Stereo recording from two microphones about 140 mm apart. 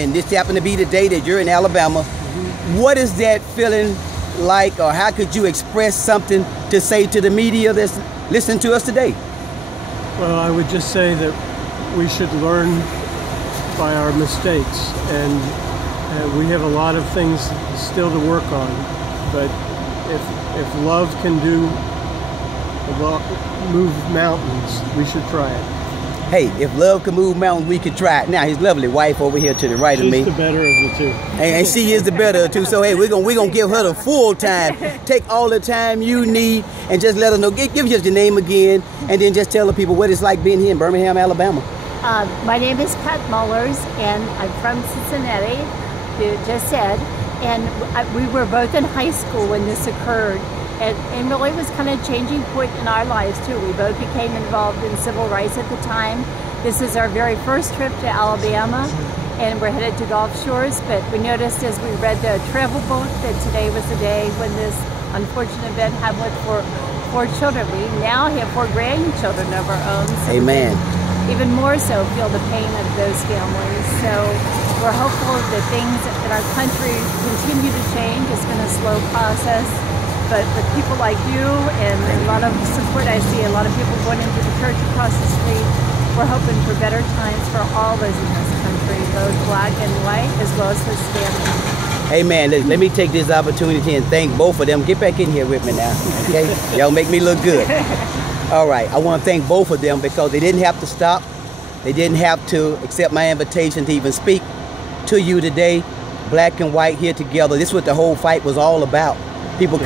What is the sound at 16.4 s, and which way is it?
Speech, 30° right (ahead or behind).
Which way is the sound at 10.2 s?
35° right (ahead or behind).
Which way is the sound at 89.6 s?
15° left (ahead or behind).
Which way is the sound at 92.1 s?
15° right (ahead or behind).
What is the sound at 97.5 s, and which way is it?
Speech, 15° left (ahead or behind).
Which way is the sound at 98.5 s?
Centre (ahead or behind).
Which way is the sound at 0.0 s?
5° right (ahead or behind).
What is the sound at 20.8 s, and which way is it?
Speech, 35° right (ahead or behind).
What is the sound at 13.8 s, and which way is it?
Speech, 30° right (ahead or behind).